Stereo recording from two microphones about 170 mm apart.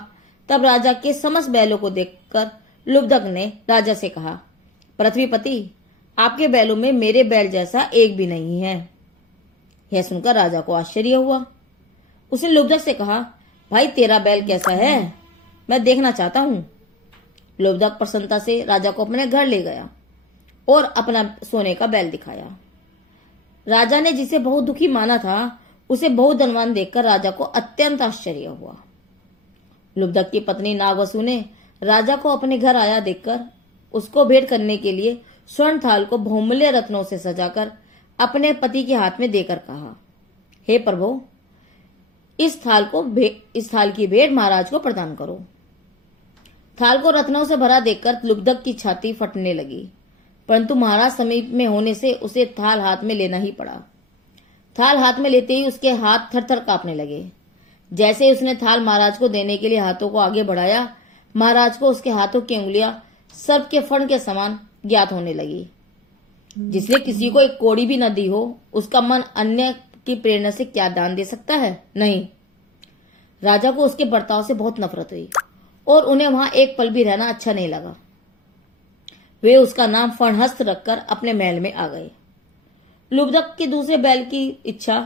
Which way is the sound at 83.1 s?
45° left (ahead or behind).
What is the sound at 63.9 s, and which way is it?
Speech, 45° left (ahead or behind).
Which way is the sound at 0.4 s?
45° left (ahead or behind).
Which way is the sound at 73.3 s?
45° left (ahead or behind).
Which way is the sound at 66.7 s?
45° left (ahead or behind).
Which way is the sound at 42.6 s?
45° left (ahead or behind).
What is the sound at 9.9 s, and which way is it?
A woman's voice, 45° left (ahead or behind).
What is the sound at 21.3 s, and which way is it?
A woman's voice, 45° left (ahead or behind).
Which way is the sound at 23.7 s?
50° left (ahead or behind).